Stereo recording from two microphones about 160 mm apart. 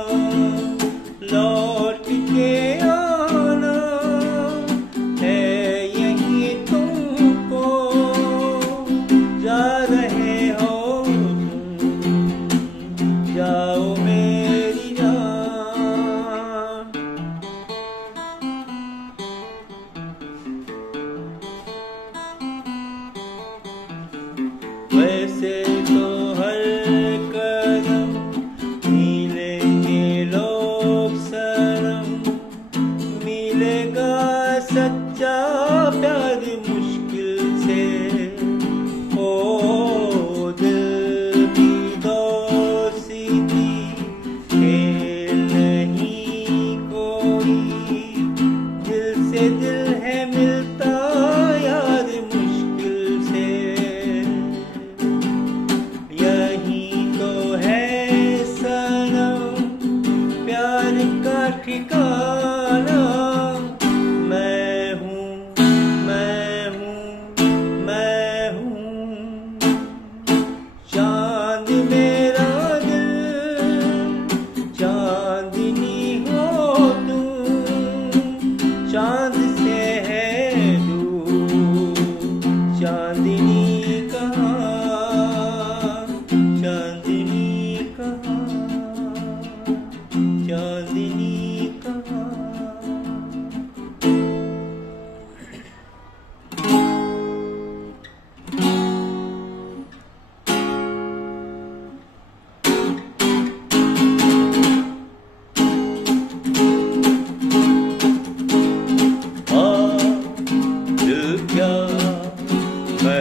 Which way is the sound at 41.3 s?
40° left (ahead or behind).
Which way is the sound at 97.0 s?
60° left (ahead or behind).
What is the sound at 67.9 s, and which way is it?
Music, centre (ahead or behind).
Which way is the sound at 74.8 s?
Centre (ahead or behind).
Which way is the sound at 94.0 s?
40° left (ahead or behind).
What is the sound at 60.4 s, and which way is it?
Music, centre (ahead or behind).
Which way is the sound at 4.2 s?
25° left (ahead or behind).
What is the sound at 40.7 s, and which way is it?
Music, centre (ahead or behind).